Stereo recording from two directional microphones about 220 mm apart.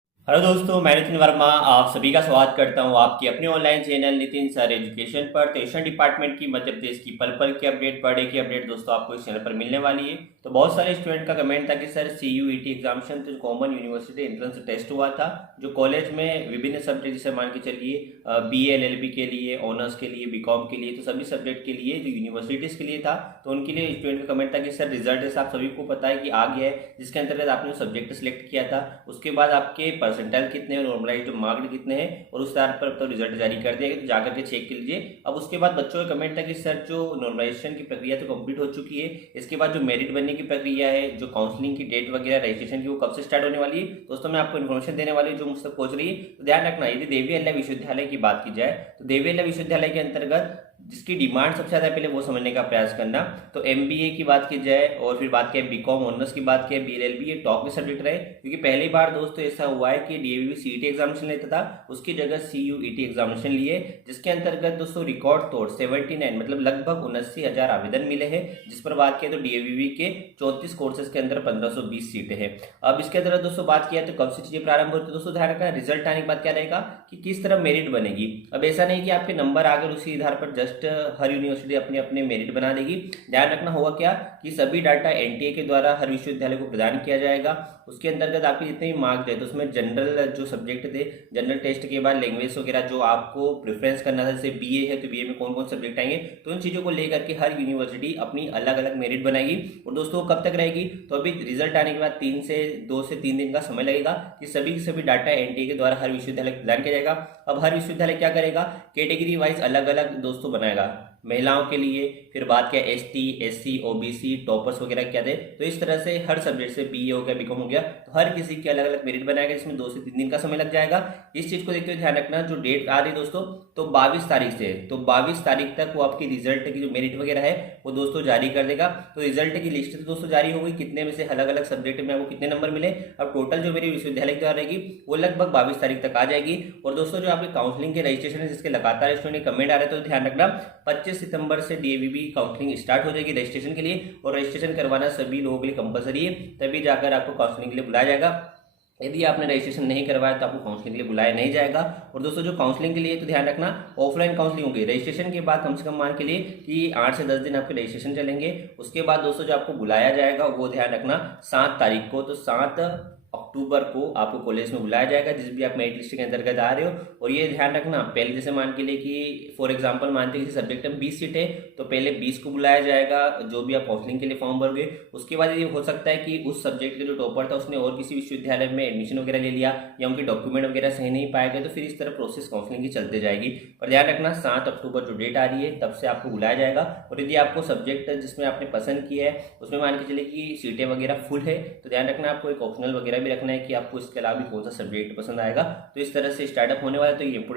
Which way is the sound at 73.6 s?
20° right (ahead or behind).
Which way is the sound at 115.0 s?
20° right (ahead or behind).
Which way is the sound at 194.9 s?
20° right (ahead or behind).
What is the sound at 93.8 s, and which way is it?
A man's voice, 20° right (ahead or behind).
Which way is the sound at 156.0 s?
20° right (ahead or behind).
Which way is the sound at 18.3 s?
20° right (ahead or behind).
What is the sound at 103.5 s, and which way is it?
A man's voice, 20° right (ahead or behind).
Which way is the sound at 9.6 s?
20° right (ahead or behind).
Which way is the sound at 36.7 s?
20° right (ahead or behind).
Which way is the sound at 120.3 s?
20° right (ahead or behind).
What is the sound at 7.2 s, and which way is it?
Speech, 20° right (ahead or behind).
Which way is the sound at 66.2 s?
20° right (ahead or behind).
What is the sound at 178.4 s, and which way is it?
Speech, 20° right (ahead or behind).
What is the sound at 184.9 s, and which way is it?
Speech, 20° right (ahead or behind).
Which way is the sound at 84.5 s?
20° right (ahead or behind).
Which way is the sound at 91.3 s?
20° right (ahead or behind).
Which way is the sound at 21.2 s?
20° right (ahead or behind).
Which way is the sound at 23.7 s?
20° right (ahead or behind).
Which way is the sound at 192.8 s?
20° right (ahead or behind).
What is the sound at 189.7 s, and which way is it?
A man's voice, 15° right (ahead or behind).